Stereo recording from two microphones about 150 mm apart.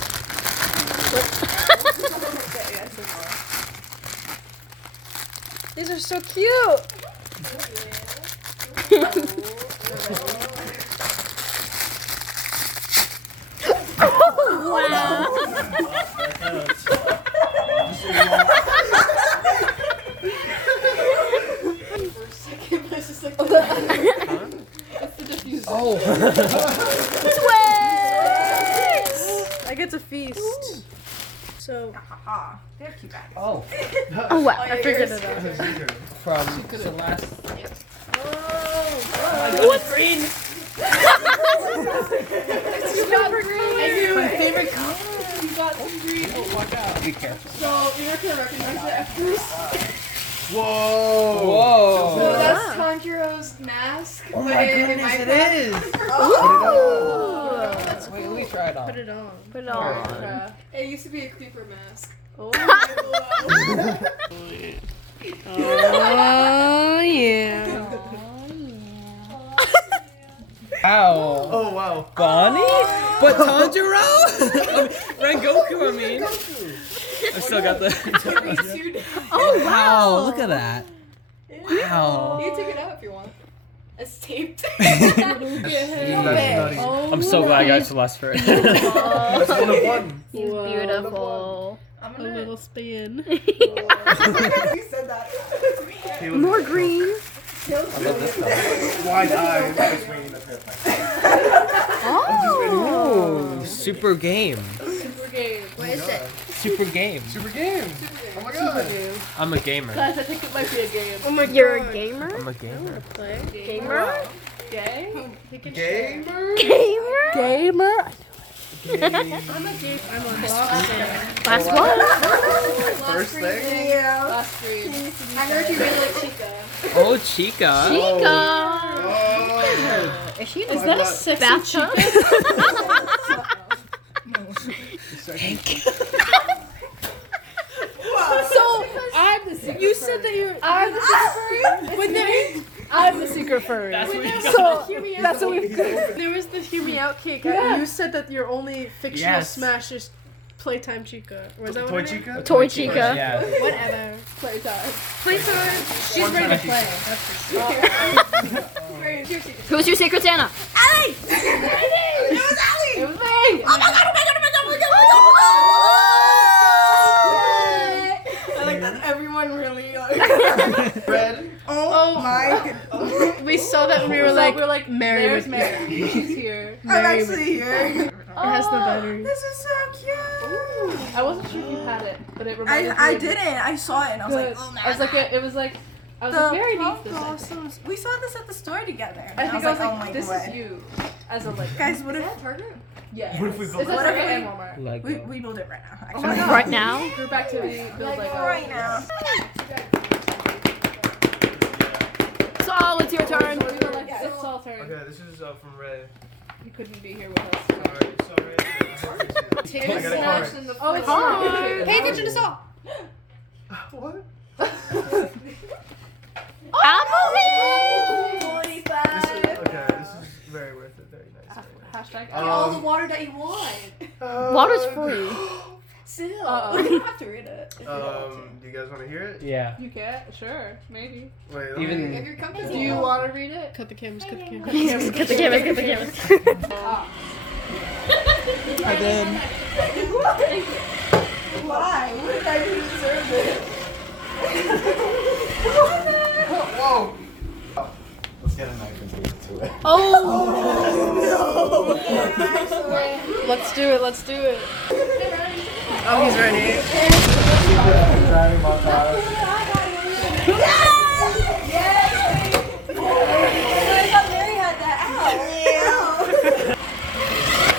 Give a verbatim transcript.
These are so cute. Wow. Oh. Twix! I get to feast. Ooh. So. Haha. They have cute bags. Oh. Oh wow. I figured it out. From the last. Oh. Oh. What's green? You got green. My favorite color. You got some green. Oh, watch out. Be careful. So you're not gonna recognize it at first. Whoa! Whoa! So that's Tanjiro's mask. Oh my goodness, it is! Oh! That's cool. Wait, let me try it on. Put it on. Put it on. on. It used to be a creeper mask. Oh! Oh yeah! Oh yeah! Ow! Oh wow! Bonnie? Oh. But Tanjiro? Rengoku, I mean. I still got the. Oh wow! Look at that! Wow! You can take it out if you want. It's taped. oh, I'm so glad I got Celeste. That's one of one. He's Whoa. beautiful. I'm gonna... A little spin. You said that. More green. I love this stuff. Wide eyes. I'm just waiting up here. Oh! Super game. Super game. What is it? Super game. Super game. Super game. Oh my god. Game. I'm a gamer. Guys, I think it might be a game. Oh my god. You're a gamer? I'm a gamer. Play. Gamer? Gay? Gamer? Gamer? Gamer? Gay. I'm a gamer. I'm on Last Last what? First thing? Yeah. Last stream. I heard you really like Chica. Oh, Chica. Chica. Oh. Is she Is that a sexy Chica? Hank. So I'm the secret. You said that you're. I'm the secret furry. When they, I'm the secret furry. That's what you so that's what we. There was the hear me out cake. Yeah. You said that your only fictional yes. smash is Playtime Chica. Was that Toy what Chica? Toy, Toy Chica. Chica. Yeah. Whatever. Playtime. Playtime. She's One ready to play. That's for sure. Oh. Who's your secret Santa? Allie. It was Allie. It was me. Oh my god! Oh my god! Oh my god! Everyone really like Red. Oh, oh my! Oh. We saw that when we were so like, we we're like, Mary was Mary. She's here. Mary I'm actually here. It has the battery. This is so cute. Ooh. I wasn't sure if you had it, but it reminded I, me. I didn't. I saw it and I was Good. like, oh man. I was like, it, it was like, I was the like, Mary needs this. Blossoms. We saw this at the store together. I think I was, I was like, like, oh my this God. is you. As a like, guys, what if that Target? Yeah. What if we build it? What if we Walmart? Lego. We, we build it right now. Actually. Oh my God. Right now? Group activity. Build Lego. Right now. Saul, it's your turn. Oh, so like, yeah, it's Saul's turn. Okay, this is uh, from Ray. You couldn't be here with us. Sorry, sorry. Take a smash in the Oh, it's hard. Pay attention to Saul. What? Applebee's! twenty-five. This is, okay, this is very worth it. Very nice. Uh, hashtag um, all the water that you want. Uh, Water's free. Still. Uh, you don't have to read it. Um, do you guys want to hear it? Yeah. You can? Sure. Maybe. Wait, even if you're comfortable. Do you want to read it? Cut the cameras, cut the cameras. Cut the cameras, cut the cameras, cut the cameras. And then. Why? What did I do to deserve it? Whoa! Oh, let's get a knife and beat it to it. Oh! Oh no! Let's do it, let's do it. Oh, he's ready. Driving montage. Yes! Yes! I thought Mary had that. Ow!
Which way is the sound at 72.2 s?
55° left (ahead or behind).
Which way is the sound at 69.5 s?
35° left (ahead or behind).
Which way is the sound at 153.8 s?
60° left (ahead or behind).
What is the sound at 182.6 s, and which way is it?
Speech, 20° left (ahead or behind).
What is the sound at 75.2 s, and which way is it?
Speech, 90° left.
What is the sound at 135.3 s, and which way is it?
Speech, 85° left.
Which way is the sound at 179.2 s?
20° left (ahead or behind).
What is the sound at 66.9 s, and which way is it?
Music, 85° left.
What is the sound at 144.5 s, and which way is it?
A woman's voice, 25° left (ahead or behind).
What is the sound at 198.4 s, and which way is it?
Speech, 10° left (ahead or behind).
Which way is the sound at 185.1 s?
25° right (ahead or behind).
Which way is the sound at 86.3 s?
85° left.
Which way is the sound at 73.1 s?
90° left.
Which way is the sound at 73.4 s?
90° left.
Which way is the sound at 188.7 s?
20° left (ahead or behind).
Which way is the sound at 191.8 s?
20° left (ahead or behind).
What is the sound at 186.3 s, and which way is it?
Speech, 20° left (ahead or behind).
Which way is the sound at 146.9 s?
20° left (ahead or behind).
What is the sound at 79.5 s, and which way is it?
Speech, 90° left.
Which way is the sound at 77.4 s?
90° left.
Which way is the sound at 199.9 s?
75° left (ahead or behind).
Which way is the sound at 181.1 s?
30° right (ahead or behind).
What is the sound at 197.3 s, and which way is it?
Speech, 20° right (ahead or behind).